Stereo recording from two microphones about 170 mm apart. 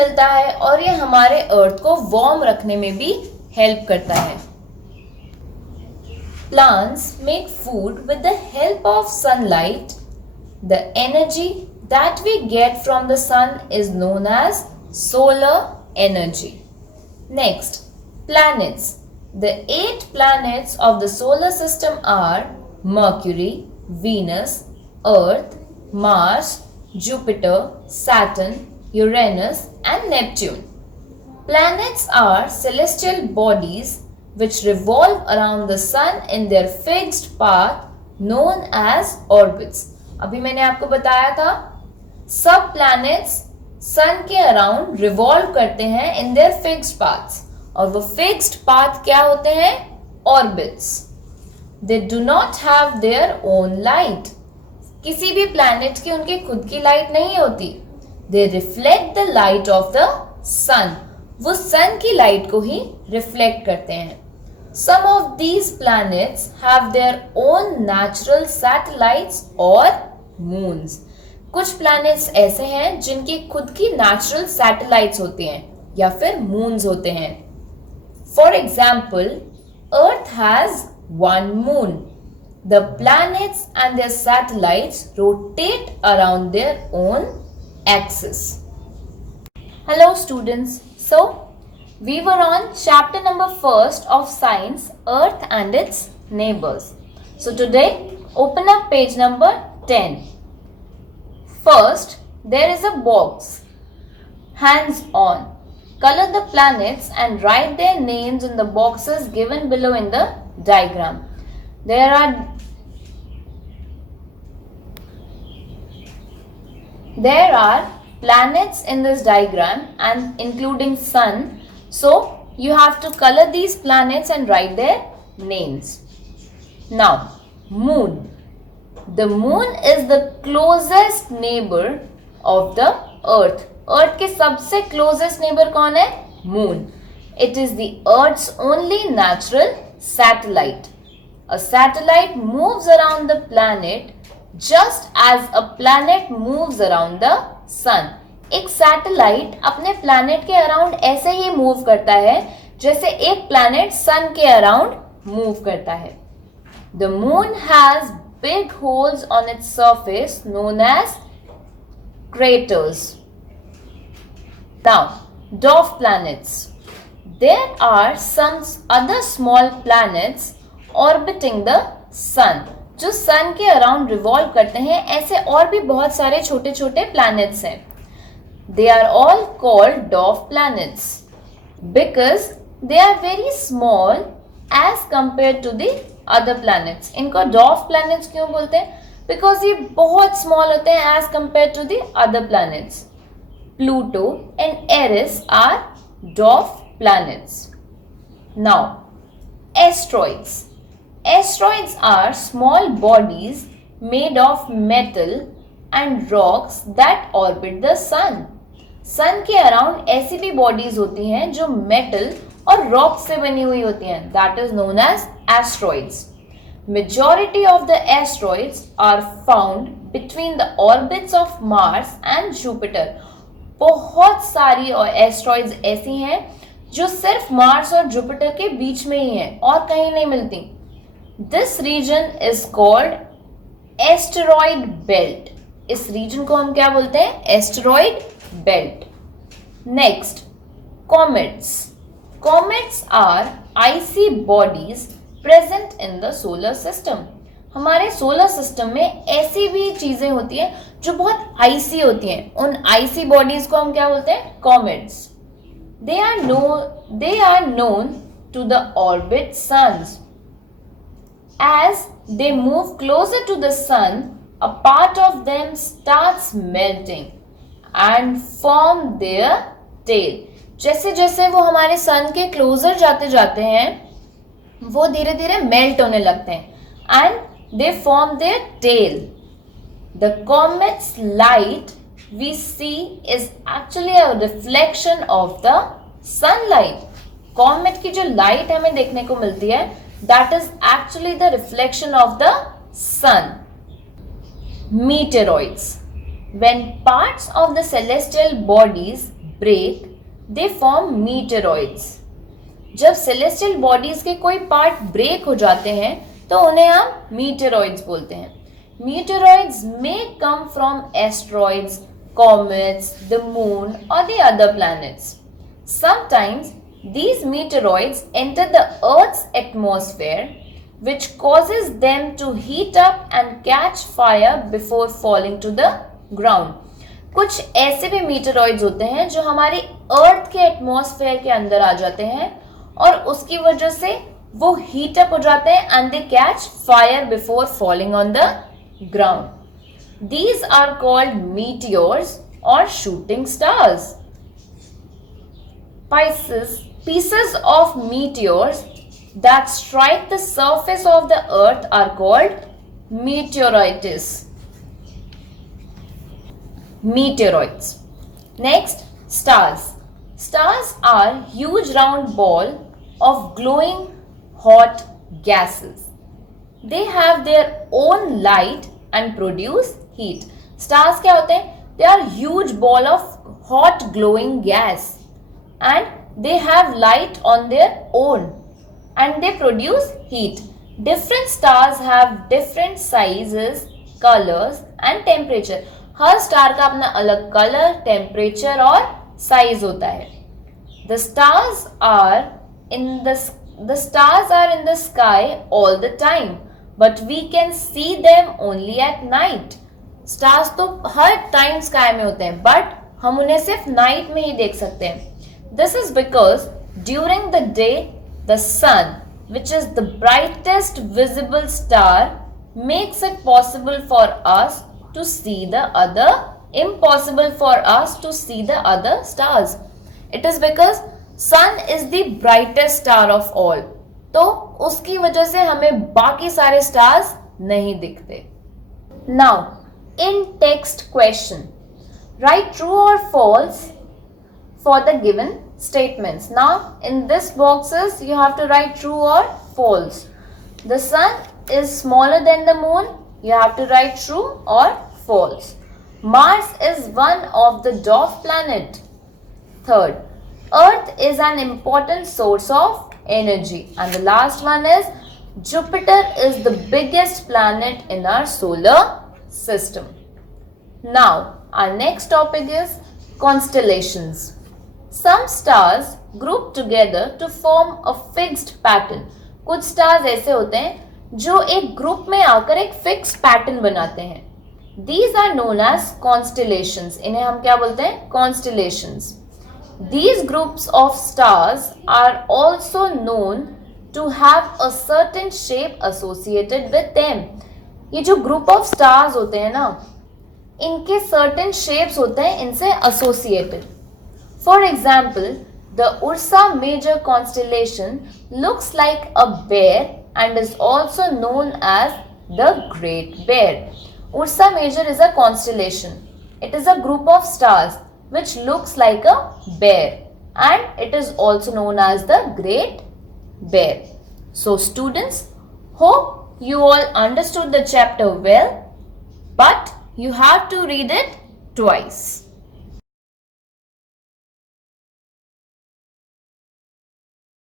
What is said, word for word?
मिलता है और ये हमारे अर्थ को वार्म रखने में भी हेल्प करता है। Plants make food with the help of sunlight. The energy that we get from the sun is known as solar energy. Next, planets. The eight planets of the solar system are Mercury, Venus, Earth, Mars, Jupiter, Saturn, Uranus and Neptune. Planets are celestial bodies which revolve around the sun in their fixed path known as orbits. अभी मैंने आपको बताया था सब planets sun के around revolve करते हैं in their fixed paths और वो fixed path क्या होते हैं? Orbits. They do not have their own light. किसी भी planet की उनकी खुद की light नहीं होती. They reflect the light of the sun. वो sun की light को ही reflect करते हैं. Some of these planets have their own natural satellites or moons. कुछ planets ऐसे हैं जिनकी खुद की natural satellites होते हैं या फिर moons होते हैं. For example, Earth has one moon. The planets and their satellites rotate around their own axis. Hello students. So, we were on chapter number first of science, Earth and its neighbors. So today, open up page number ten. First, there is a box. Hands on. Color the planets and write their names in the boxes given below in the diagram. There are There are planets in this diagram and including sun. So, you have to color these planets and write their names. Now, moon. The moon is the closest neighbor of the earth. Earth के सबसे closest neighbor कौन है? Moon. It is the earth's only natural satellite. A satellite moves around the planet just as a planet moves around the sun. एक satellite अपने planet के around ऐसे ही move करता है जैसे एक प्लैनेट सन के अराउंड मूव करता है. The moon has big holes on its surface known as craters. Now, dwarf planets. There are some other small planets orbiting the sun. जो सन के अराउंड रिवॉल्व करते हैं ऐसे और भी बहुत सारे छोटे छोटे प्लैनेट्स हैं. They are all called dwarf planets because they are very small as compared to the other planets. इनको dwarf planets क्यों बोलते हैं? Because ये बहुत small होते हैं as compared to the other planets. Pluto and Eris are dwarf planets. Now, asteroids. Asteroids are small bodies made of metal and rocks that orbit the sun. सन के around ऐसी भी बॉडीज होती हैं जो मेटल और rock से बनी हुई होती हैं. That is known as asteroids. Majority of the asteroids are found between the orbits of Mars and Jupiter. बहुत सारी एस्ट्रॉइड्स ऐसी हैं जो सिर्फ मार्स और जुपिटर के बीच में ही हैं और कहीं नहीं मिलती. This reason is called asteroid belt. इस रीजन को हम क्या बोलते हैं? Asteroid belt. Next, comets. Comets are icy bodies present in the solar system. हमारे सोलर सिस्टम में ऐसी भी चीजें होती हैं जो बहुत आइसी होती हैं. उन आइसी बॉडीज को हम क्या बोलते हैं? Comets. They are no they are known to the orbit sons. As they move closer to the sun, a part of them starts melting and form their tail. जैसे जैसे वो हमारे सन के क्लोजर जाते जाते हैं वो धीरे धीरे मेल्ट होने लगते हैं and they form there tell. The comets light we see is actually a reflection of the sunlight. Comet की जो लाइट हमें देखने को मिलती है that is actually the reflection of the sun. Meteoroids. When parts of the celestial bodies break, they form meteoroids. जब celestial bodies के कोई पार्ट ब्रेक हो जाते हैं तो उन्हें हम meteoroids बोलते हैं. Meteoroids may come from asteroids, comets, the moon or the other planets. Sometimes these meteoroids enter the Earth's atmosphere, which causes them to heat up and catch fire before falling to the ground. कुछ ऐसे भी meteoroids होते हैं जो हमारी अर्थ के atmosphere के अंदर आ जाते हैं और उसकी वजह से वो हीट अप हो जाते हैं and they catch fire before falling on the ground. These are called meteors or shooting stars. Pieces, pieces of meteors that strike the surface of the earth are called meteorites. Meteoroids. Next, stars. Stars are huge round ball of glowing hot gases. They have their own light and produce heat. Stars क्या होते हैं? They are huge ball of hot glowing gas and they have light on their own and they produce heat. Different stars have different sizes, colors and temperature. Her star का अपना अलग colour, temperature और size होता है. The stars are in the the stars are in the sky all the time, but we can see them only at night. Stars तो हर time sky में होते हैं बट हम उन्हें सिर्फ नाइट में ही देख सकते हैं. This is because during the day the sun which is the brightest visible star makes it possible for us to see the other impossible for us to see the other stars. It is because sun is the brightest star of all. तो उसकी वजह से हमें बाकी सारे stars नहीं दिखते. Now, in text question, write true or false for the given statements. Now, in this boxes, you have to write true or false. The sun is smaller than the moon. You have to write true or false. Mars is one of the dwarf planet. Third, Earth is an important source of energy. And the last one is Jupiter is the biggest planet in our solar system. Now, our next topic is constellations. Some stars group together to form a fixed pattern. कुछ stars ऐसे होते हैं जो एक group में आकर एक fixed pattern बनाते हैं. These are known as constellations. इन्हें हम क्या बोलते हैं? Constellations. These groups of stars are also known to have a certain shape associated with them. ये जो group of stars होते हैं ना, इनके certain shapes होते हैं इनसे associated. For example, the Ursa Major constellation looks like a bear and is also known as the Great Bear. Ursa Major is a constellation. It is a group of stars which looks like a bear and it is also known as the Great Bear. So students, hope you all understood the chapter well, but you have to read it twice.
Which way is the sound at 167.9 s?
30° right (ahead or behind).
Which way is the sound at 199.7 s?
30° right (ahead or behind).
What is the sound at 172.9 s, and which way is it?
A woman's voice, 30° right (ahead or behind).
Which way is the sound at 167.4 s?
30° right (ahead or behind).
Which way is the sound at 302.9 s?
30° right (ahead or behind).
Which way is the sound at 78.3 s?
35° right (ahead or behind).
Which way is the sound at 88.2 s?
35° right (ahead or behind).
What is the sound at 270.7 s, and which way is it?
A woman's voice, 35° right (ahead or behind).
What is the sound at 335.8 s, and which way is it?
A woman's voice, 35° right (ahead or behind).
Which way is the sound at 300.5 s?
35° right (ahead or behind).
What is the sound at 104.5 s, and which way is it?
A woman's voice, 30° right (ahead or behind).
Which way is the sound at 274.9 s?
40° right (ahead or behind).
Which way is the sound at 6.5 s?
35° right (ahead or behind).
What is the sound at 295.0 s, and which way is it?
A woman's voice, 35° right (ahead or behind).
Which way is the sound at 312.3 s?
35° right (ahead or behind).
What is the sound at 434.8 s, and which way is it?
A woman's voice, 20° right (ahead or behind).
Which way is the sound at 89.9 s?
30° right (ahead or behind).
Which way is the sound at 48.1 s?
35° right (ahead or behind).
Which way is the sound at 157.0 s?
25° right (ahead or behind).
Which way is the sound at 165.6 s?
30° right (ahead or behind).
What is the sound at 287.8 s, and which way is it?
A woman's voice, 35° right (ahead or behind).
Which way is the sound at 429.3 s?
20° right (ahead or behind).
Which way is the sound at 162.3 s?
25° right (ahead or behind).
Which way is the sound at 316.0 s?
35° right (ahead or behind).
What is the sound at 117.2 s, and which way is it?
A woman's voice, 30° right (ahead or behind).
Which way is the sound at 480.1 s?
20° right (ahead or behind).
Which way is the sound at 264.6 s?
35° right (ahead or behind).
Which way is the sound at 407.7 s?
35° right (ahead or behind).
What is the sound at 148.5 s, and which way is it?
A woman's voice, 25° right (ahead or behind).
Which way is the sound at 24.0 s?
30° right (ahead or behind).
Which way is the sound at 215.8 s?
30° right (ahead or behind).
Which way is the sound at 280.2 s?
35° right (ahead or behind).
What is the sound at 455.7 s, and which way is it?
A woman's voice, 20° right (ahead or behind).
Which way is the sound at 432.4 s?
20° right (ahead or behind).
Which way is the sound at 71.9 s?
35° right (ahead or behind).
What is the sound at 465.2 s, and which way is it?
A woman's voice, 25° right (ahead or behind).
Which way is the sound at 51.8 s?
30° right (ahead or behind).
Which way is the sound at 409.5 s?
35° right (ahead or behind).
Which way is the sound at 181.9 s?
30° right (ahead or behind).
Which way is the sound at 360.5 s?
35° right (ahead or behind).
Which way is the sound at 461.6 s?
25° right (ahead or behind).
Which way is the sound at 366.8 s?
35° right (ahead or behind).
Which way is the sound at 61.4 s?
35° right (ahead or behind).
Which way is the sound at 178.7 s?
30° right (ahead or behind).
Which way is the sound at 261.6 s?
35° right (ahead or behind).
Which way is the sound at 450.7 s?
20° right (ahead or behind).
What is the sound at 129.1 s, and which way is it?
Speech, 25° right (ahead or behind).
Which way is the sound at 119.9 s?
30° right (ahead or behind).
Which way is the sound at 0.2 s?
30° right (ahead or behind).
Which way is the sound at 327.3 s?
35° right (ahead or behind).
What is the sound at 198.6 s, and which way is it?
A woman's voice, 30° right (ahead or behind).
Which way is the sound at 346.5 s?
35° right (ahead or behind).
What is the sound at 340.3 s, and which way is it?
A woman's voice, 35° right (ahead or behind).